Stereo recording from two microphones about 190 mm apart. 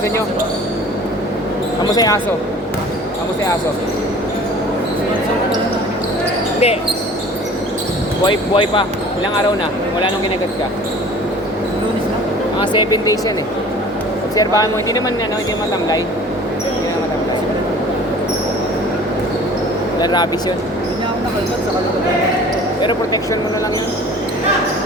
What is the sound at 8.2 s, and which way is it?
Speech, 25° left (ahead or behind).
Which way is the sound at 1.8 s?
20° left (ahead or behind).